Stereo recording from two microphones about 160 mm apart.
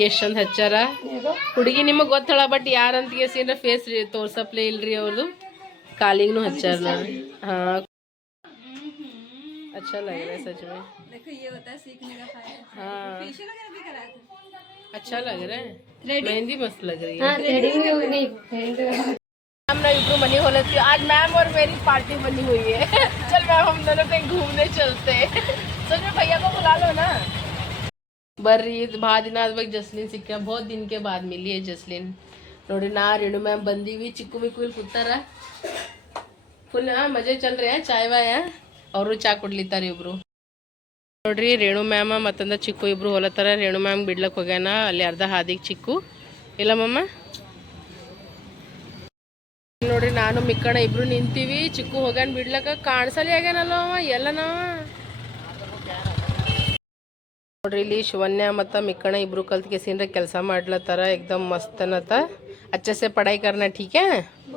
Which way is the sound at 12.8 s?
5° left (ahead or behind).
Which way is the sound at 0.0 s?
5° left (ahead or behind).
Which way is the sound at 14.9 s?
Centre (ahead or behind).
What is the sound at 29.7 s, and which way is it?
Speech, 5° right (ahead or behind).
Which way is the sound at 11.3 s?
90° right.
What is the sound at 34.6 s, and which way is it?
Speech, 70° left (ahead or behind).